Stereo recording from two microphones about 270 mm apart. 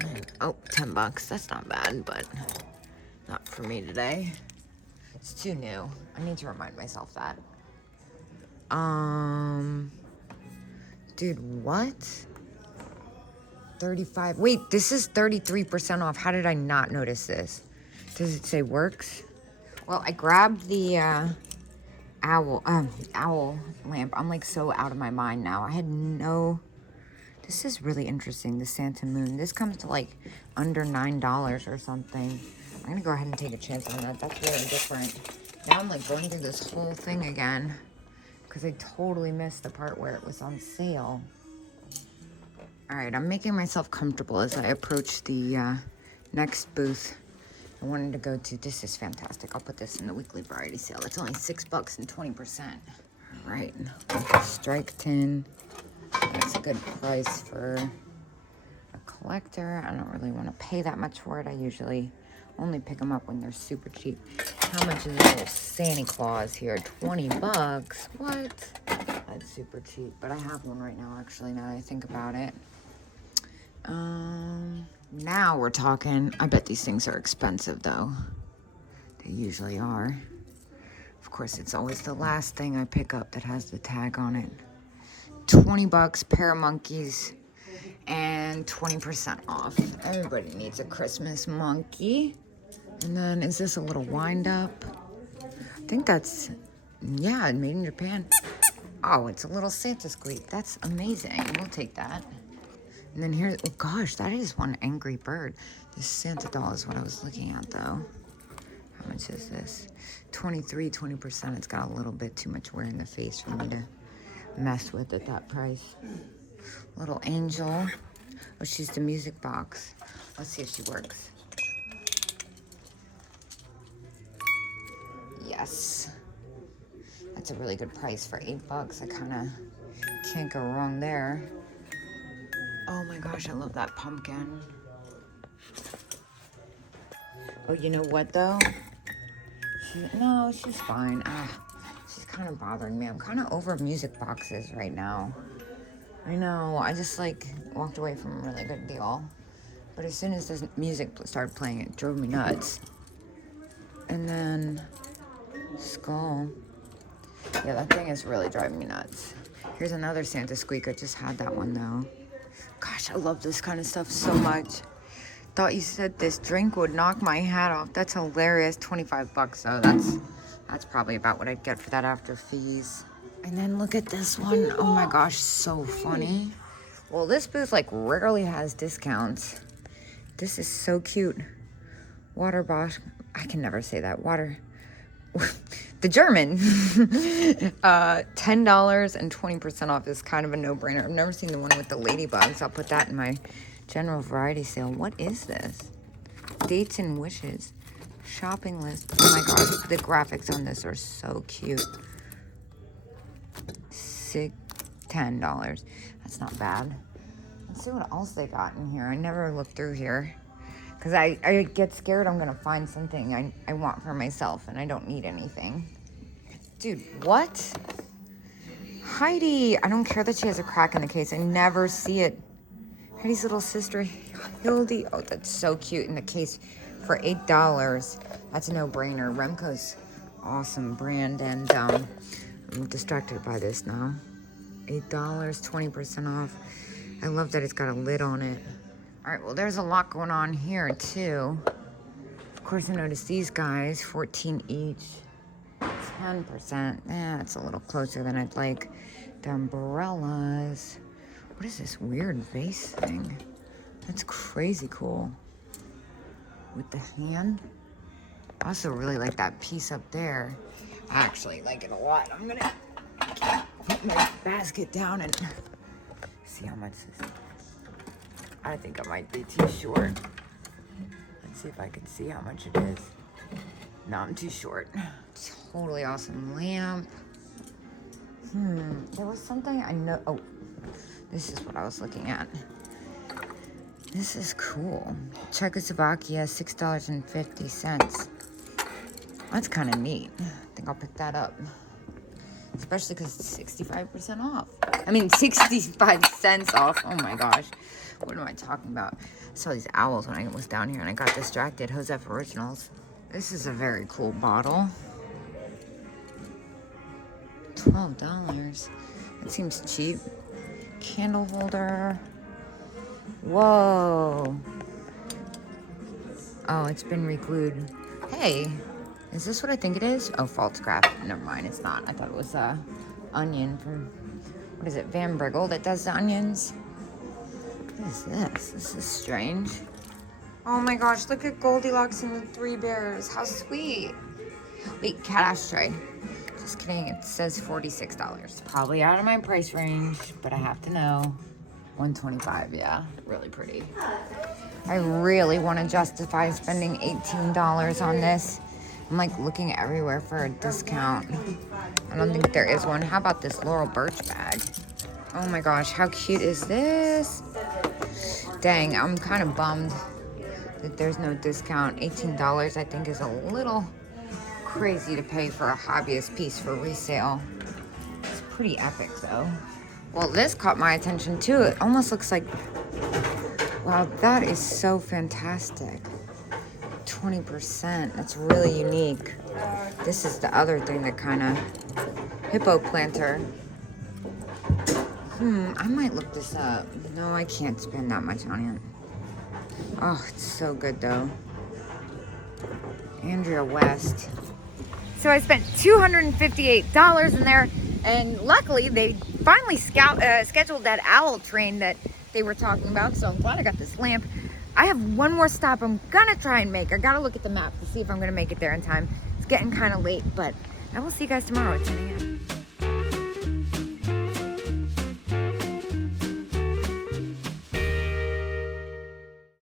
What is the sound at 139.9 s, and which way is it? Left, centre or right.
Speech, right.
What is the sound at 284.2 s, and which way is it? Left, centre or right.
Speech, centre.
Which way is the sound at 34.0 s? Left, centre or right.
Left.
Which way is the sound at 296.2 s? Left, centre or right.
Centre.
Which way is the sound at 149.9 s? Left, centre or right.
Centre.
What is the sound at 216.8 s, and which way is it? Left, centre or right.
Speech, centre.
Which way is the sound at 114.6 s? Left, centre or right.
Centre.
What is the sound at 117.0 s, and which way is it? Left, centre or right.
Speech, centre.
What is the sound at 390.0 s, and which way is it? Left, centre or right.
Speech, centre.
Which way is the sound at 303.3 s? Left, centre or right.
Centre.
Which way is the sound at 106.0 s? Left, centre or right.
Centre.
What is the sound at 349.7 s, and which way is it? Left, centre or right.
A woman's voice, centre.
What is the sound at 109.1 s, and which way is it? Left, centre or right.
Speech, centre.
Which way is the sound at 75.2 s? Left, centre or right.
Centre.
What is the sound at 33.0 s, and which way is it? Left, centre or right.
Speech, centre.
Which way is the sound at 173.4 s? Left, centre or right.
Centre.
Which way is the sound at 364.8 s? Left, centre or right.
Centre.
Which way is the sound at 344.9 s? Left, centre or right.
Centre.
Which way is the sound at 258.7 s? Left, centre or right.
Centre.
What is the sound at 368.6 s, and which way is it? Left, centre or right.
Speech, centre.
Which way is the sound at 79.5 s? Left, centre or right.
Centre.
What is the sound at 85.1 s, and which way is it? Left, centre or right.
Music, centre.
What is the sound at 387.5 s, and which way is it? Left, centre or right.
Speech, centre.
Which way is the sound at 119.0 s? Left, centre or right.
Centre.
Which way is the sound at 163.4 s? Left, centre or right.
Centre.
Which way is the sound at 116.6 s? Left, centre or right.
Centre.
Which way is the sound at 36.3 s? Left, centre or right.
Left.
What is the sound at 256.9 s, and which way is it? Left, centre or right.
Speech, centre.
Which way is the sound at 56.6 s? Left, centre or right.
Centre.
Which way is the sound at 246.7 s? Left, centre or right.
Centre.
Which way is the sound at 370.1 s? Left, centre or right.
Centre.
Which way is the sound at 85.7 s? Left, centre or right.
Centre.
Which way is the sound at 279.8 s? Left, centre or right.
Centre.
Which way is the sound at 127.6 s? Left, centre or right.
Centre.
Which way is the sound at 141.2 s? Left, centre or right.
Centre.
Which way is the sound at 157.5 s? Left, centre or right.
Centre.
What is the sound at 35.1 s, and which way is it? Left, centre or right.
Speech, centre.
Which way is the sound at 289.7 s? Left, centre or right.
Centre.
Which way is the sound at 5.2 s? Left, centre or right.
Centre.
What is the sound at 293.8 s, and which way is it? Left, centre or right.
A woman's voice, left.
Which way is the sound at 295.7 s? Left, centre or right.
Left.